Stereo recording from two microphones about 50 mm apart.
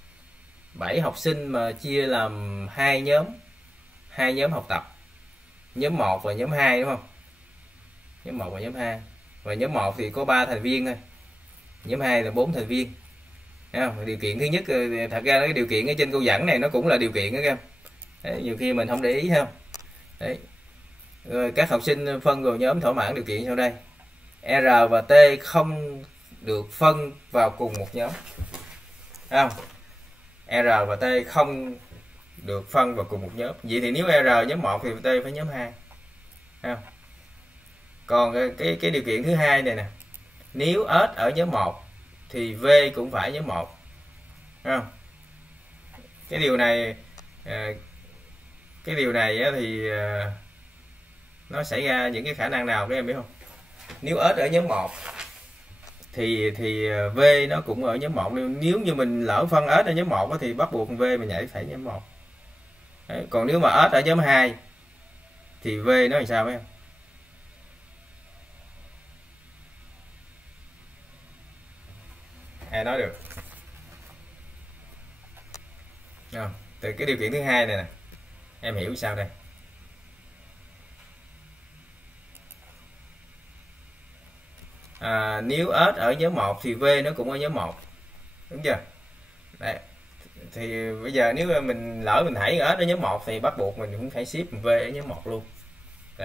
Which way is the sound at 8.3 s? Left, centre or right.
Centre.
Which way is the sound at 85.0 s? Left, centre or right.
Centre.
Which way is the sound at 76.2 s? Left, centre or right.
Centre.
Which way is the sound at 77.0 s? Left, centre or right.
Centre.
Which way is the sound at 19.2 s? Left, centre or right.
Centre.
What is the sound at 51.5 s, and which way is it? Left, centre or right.
Speech, centre.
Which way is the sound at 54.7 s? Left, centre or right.
Centre.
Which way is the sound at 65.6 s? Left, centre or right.
Centre.